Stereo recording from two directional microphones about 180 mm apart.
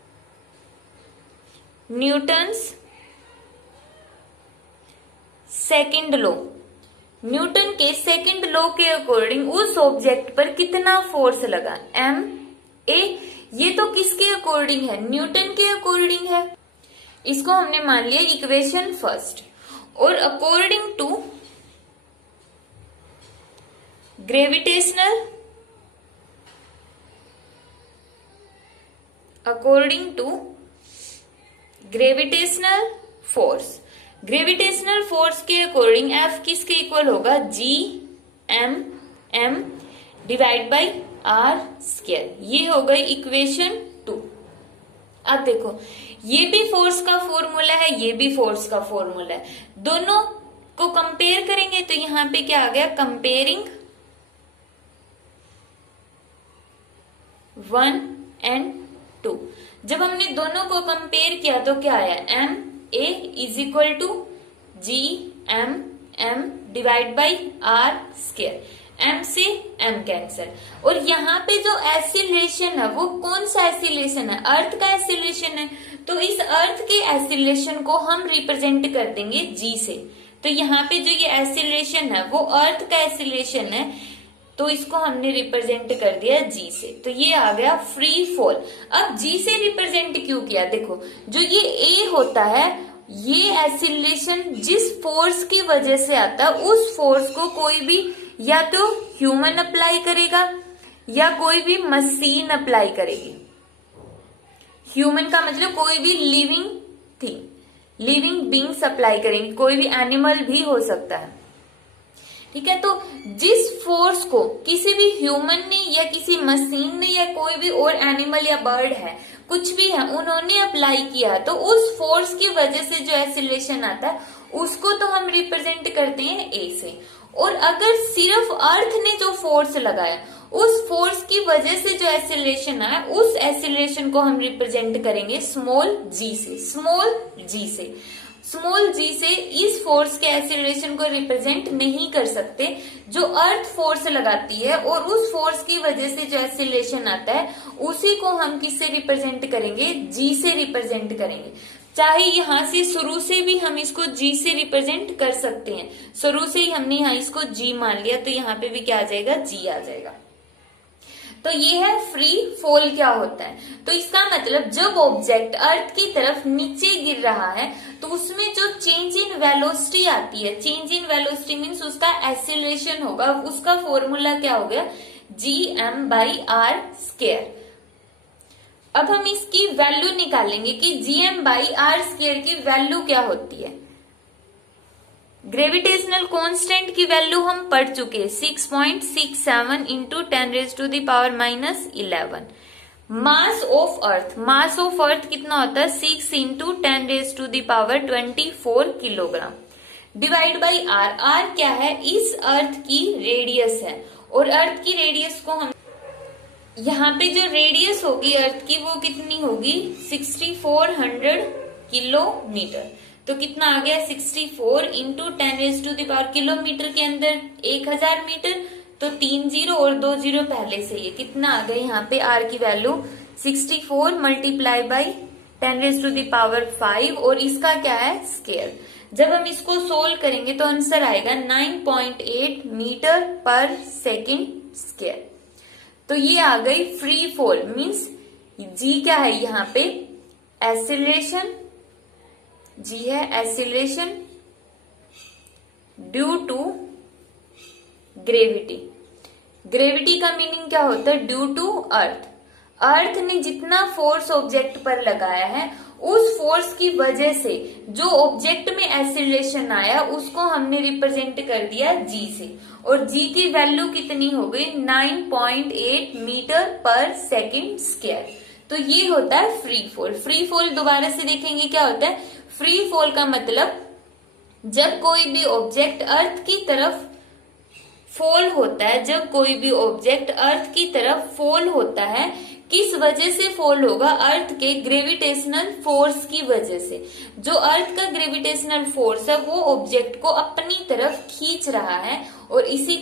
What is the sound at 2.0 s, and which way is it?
A woman's voice, 40° right (ahead or behind).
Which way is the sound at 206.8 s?
25° right (ahead or behind).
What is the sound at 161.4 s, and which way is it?
A woman's voice, 25° right (ahead or behind).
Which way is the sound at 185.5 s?
10° right (ahead or behind).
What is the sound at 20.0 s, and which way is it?
A woman's voice, 50° right (ahead or behind).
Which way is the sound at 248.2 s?
25° right (ahead or behind).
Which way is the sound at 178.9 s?
30° right (ahead or behind).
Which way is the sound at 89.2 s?
50° right (ahead or behind).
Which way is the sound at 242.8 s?
15° right (ahead or behind).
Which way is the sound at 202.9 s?
30° right (ahead or behind).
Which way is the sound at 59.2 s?
35° right (ahead or behind).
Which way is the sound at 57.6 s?
35° right (ahead or behind).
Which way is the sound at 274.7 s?
25° right (ahead or behind).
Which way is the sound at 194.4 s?
10° right (ahead or behind).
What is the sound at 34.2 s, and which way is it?
A woman's voice, 40° right (ahead or behind).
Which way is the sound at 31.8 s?
55° right (ahead or behind).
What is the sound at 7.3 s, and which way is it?
A woman's voice, 20° right (ahead or behind).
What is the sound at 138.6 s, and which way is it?
A woman's voice, 25° right (ahead or behind).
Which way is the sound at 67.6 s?
30° right (ahead or behind).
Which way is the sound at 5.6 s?
35° right (ahead or behind).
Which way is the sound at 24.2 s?
40° right (ahead or behind).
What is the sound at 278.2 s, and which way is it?
A woman's voice, 40° right (ahead or behind).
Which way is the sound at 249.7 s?
20° right (ahead or behind).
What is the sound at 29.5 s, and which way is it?
A woman's voice, 55° right (ahead or behind).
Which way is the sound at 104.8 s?
15° right (ahead or behind).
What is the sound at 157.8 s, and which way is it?
A woman's voice, 30° right (ahead or behind).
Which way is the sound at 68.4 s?
30° right (ahead or behind).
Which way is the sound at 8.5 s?
10° right (ahead or behind).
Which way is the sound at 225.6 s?
15° right (ahead or behind).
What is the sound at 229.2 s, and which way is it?
A woman's voice, 35° right (ahead or behind).